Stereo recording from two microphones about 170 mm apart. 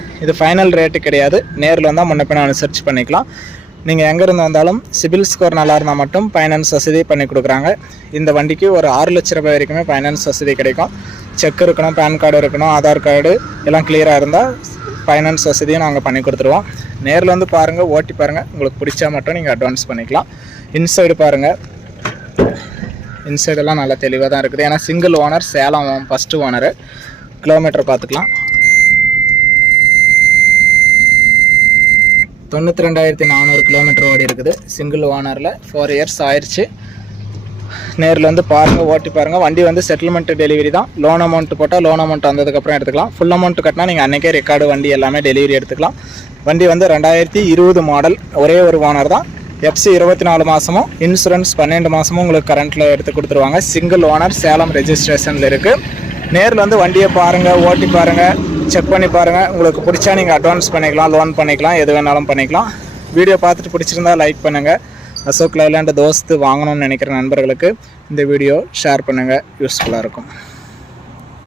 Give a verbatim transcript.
இது final rate கிடையாது, நேரில் வந்தால் முன்ன பின்ன அனுசரித்து பண்ணிக்கலாம். நீங்கள் எங்கேருந்து வந்தாலும் சிபில் ஸ்கோர் நல்லா இருந்தால் மட்டும் ஃபைனான்ஸ் வசதி பண்ணி கொடுக்குறாங்க. இந்த வண்டிக்கு ஒரு ஆறு லட்ச ரூபாய் வரைக்குமே ஃபைனான்ஸ் வசதி கிடைக்கும். செக் இருக்கணும், பேன் கார்டு இருக்கணும், ஆதார் கார்டு எல்லாம் கிளியராக இருந்தால் ஃபைனான்ஸ் வசதியும் நாங்கள் பண்ணி கொடுத்துருவோம். நேரில் வந்து பாருங்கள், ஓட்டி பாருங்கள், உங்களுக்கு பிடிச்சா மட்டும் நீங்கள் அட்வான்ஸ் பண்ணிக்கலாம். இன்சைடு பாருங்கள், இன்சைடெல்லாம் நல்லா தெளிவாக தான் இருக்குது. ஏன்னா single owner, Salem first owner. Kilometre பார்த்துக்கலாம். தொண்ணூற்றி ரெண்டாயிரத்தி நானூறு கிலோமீட்டர் ஓடி இருக்குது. சிங்கிள் ஓனரில் ஃபோர் இயர்ஸ் ஆயிடுச்சு. நேரில் வந்து பாருங்கள், ஓட்டி பாருங்கள். வண்டி வந்து செட்டில்மெண்ட் டெலிவரி தான். லோன் அமௌண்ட் போட்டால் லோன் அமௌண்ட் வந்ததுக்கப்புறம் எடுத்துக்கலாம். ஃபுல் அமௌண்ட் கட்டினா நீங்கள் அன்றைக்கே ரெக்கார்டு வண்டி எல்லாமே டெலிவரி எடுத்துக்கலாம். வண்டி வந்து ரெண்டாயிரத்தி இருபது மாடல், ஒரே ஒரு ஓனர் தான். எஃப்சி இருபத்தி நாலு மாதமும் இன்சூரன்ஸ் பன்னெண்டு மாதமும் உங்களுக்கு கரண்ட்டில் எடுத்து கொடுத்துருவாங்க. சிங்கிள் ஓனர், சேலம் ரெஜிஸ்ட்ரேஷனில் இருக்குது. நேரில் வந்து வண்டியை பாருங்கள், ஓட்டி பாருங்கள், செக் பண்ணி பாருங்கள். உங்களுக்கு பிடிச்சா நீங்கள் அட்வான்ஸ் பண்ணிக்கலாம், லோன் பண்ணிக்கலாம், எது வேணாலும் பண்ணிக்கலாம். வீடியோ பார்த்துட்டு பிடிச்சிருந்தா லைக் பண்ணுங்கள். அசோக் லைலாண்ட் தோஸ்து வாங்கணும்னு நினைக்கிற நண்பர்களுக்கு இந்த வீடியோ ஷேர் பண்ணுங்கள், யூஸ்ஃபுல்லாக இருக்கும்.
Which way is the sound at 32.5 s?
10° right (ahead or behind).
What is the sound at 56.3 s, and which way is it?
A man's voice, centre (ahead or behind).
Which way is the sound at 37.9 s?
5° right (ahead or behind).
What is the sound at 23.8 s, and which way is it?
Speech, 10° left (ahead or behind).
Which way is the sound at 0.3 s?
Centre (ahead or behind).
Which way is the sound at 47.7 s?
5° right (ahead or behind).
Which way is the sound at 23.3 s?
Centre (ahead or behind).